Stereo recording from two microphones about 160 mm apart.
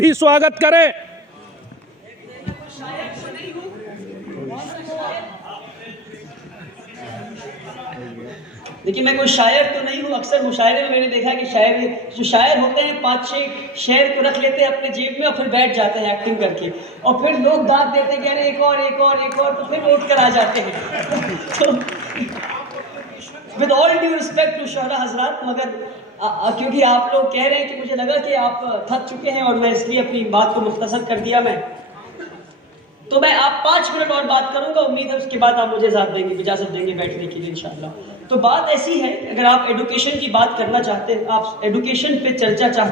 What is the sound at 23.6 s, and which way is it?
A man's voice, 45° right (ahead or behind).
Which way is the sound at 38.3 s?
35° right (ahead or behind).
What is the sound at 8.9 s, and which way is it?
A woman's voice, 40° right (ahead or behind).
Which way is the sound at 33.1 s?
35° right (ahead or behind).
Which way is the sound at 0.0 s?
15° right (ahead or behind).